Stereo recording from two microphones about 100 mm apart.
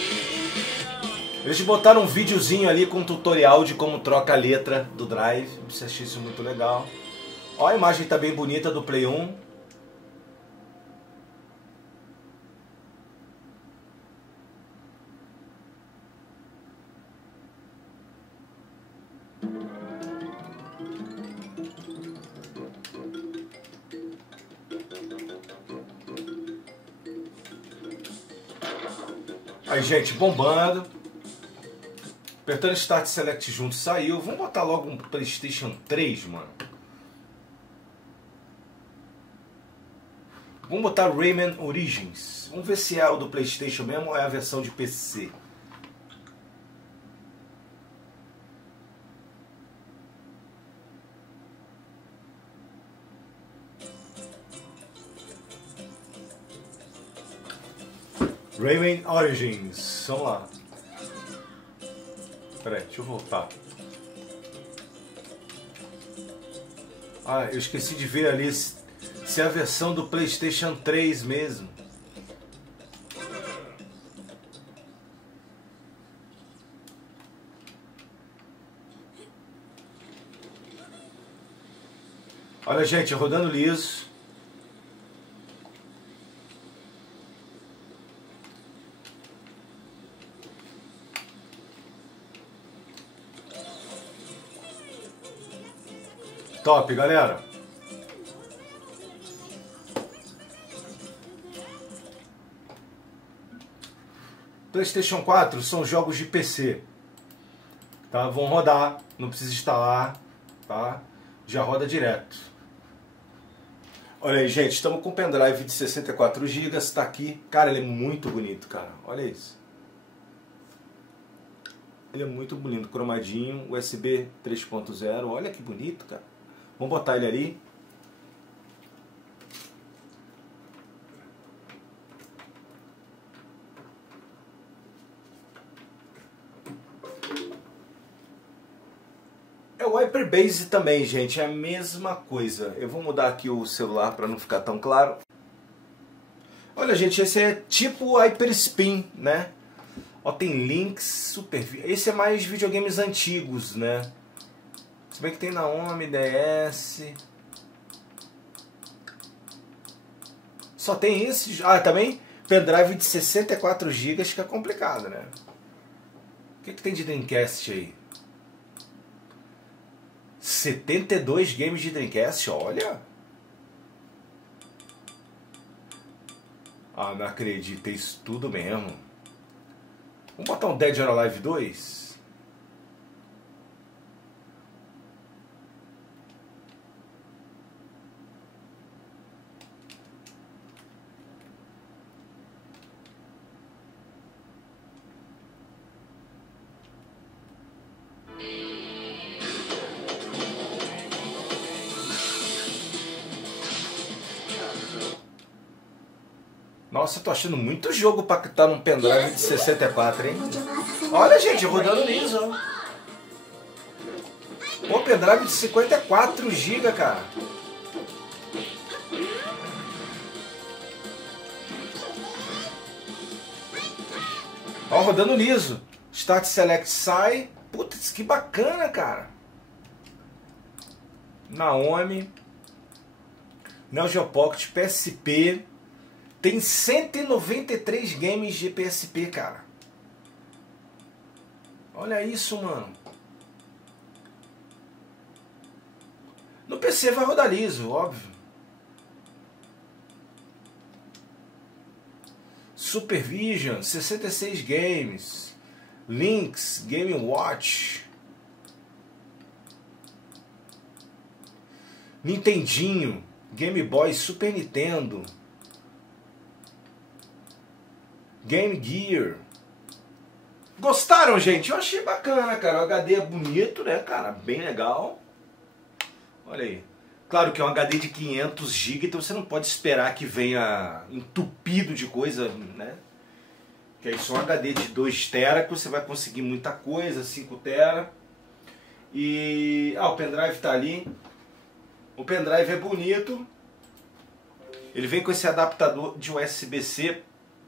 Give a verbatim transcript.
Eles botaram um videozinho ali com um tutorial de como troca a letra do Drive. Você achei isso muito legal. Ó, a imagem tá bem bonita do Play um. Aí, gente, bombando. Apertando Start Select junto, saiu. Vamos botar logo um PlayStation três, mano. Vamos botar Rayman Origins. Vamos ver se é o do PlayStation mesmo ou é a versão de P C. Rayman Origins. Vamos lá. Pera aí, deixa eu voltar. Ah, eu esqueci de ver ali se é a versão do PlayStation três mesmo. Olha, gente, rodando liso. Top, galera. PlayStation quatro são jogos de P C, tá? Vão rodar, não precisa instalar, tá? Já roda direto. Olha aí, gente, estamos com um pendrive de sessenta e quatro gigas, tá aqui. Cara, ele é muito bonito, cara. Olha isso. Ele é muito bonito, cromadinho, U S B três ponto zero. Olha que bonito, cara. Vamos botar ele ali. É o Hyperbase também, gente. É a mesma coisa. Eu vou mudar aqui o celular para não ficar tão claro. Olha, gente, esse é tipo Hyperspin, né? Ó, tem links super... Esse é mais videogames antigos, né? Se bem que tem na OMI, D S. Só tem esses. Ah, também pendrive de sessenta e quatro gigas, que é complicado, né? O que, que tem de Dreamcast aí? setenta e dois games de Dreamcast, olha! Ah, não acredito, é isso tudo mesmo. Vamos botar um Dead or Alive dois? Nossa, eu tô achando muito jogo pra estar num pendrive de sessenta e quatro, hein? Olha, gente, rodando liso, ó. Pô, pendrive de cinquenta e quatro gigas, cara. Ó, rodando liso. Start Select sai. Putz, que bacana, cara. Naomi. Neo Geo Pocket, P S P. Tem cento e noventa e três games de P S P, cara. Olha isso, mano. No P C vai rodar liso, óbvio. Supervision, sessenta e seis games. Lynx, Game Watch. Nintendinho, Game Boy, Super Nintendo. Game Gear. Gostaram, gente? Eu achei bacana, cara. O H D é bonito, né, cara? Bem legal. Olha aí. Claro que é um H D de quinhentos gigas, então você não pode esperar que venha entupido de coisa, né? Que aí só um H D de dois tera que você vai conseguir muita coisa, cinco tera. E... ah, o pendrive tá ali. O pendrive é bonito. Ele vem com esse adaptador de U S B C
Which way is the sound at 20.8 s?
5° left (ahead or behind).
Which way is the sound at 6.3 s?
5° left (ahead or behind).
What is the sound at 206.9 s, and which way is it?
A man's voice, 35° left (ahead or behind).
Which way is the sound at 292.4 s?
Centre (ahead or behind).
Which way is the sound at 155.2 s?
35° left (ahead or behind).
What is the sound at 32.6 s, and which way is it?
Speech, 45° left (ahead or behind).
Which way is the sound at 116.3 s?
50° left (ahead or behind).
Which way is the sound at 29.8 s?
40° left (ahead or behind).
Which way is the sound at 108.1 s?
45° left (ahead or behind).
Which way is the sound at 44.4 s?
50° left (ahead or behind).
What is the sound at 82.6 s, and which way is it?
Speech, 35° left (ahead or behind).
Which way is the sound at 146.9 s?
65° left (ahead or behind).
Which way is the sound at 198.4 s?
5° right (ahead or behind).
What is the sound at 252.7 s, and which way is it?
Speech, 35° left (ahead or behind).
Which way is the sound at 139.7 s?
30° left (ahead or behind).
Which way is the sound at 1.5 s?
45° left (ahead or behind).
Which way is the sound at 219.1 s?
Centre (ahead or behind).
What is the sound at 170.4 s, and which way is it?
Speech, 35° left (ahead or behind).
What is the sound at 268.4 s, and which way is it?
Speech, 35° left (ahead or behind).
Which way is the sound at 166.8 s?
35° left (ahead or behind).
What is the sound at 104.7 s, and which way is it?
Speech, 45° left (ahead or behind).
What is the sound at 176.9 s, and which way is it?
Speech, 40° left (ahead or behind).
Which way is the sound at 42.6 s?
50° left (ahead or behind).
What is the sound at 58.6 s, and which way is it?
Speech, 50° left (ahead or behind).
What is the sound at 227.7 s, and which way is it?
A woman's voice, 35° left (ahead or behind).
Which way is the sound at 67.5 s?
45° left (ahead or behind).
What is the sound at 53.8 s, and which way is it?
Music, 5° right (ahead or behind).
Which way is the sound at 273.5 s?
15° left (ahead or behind).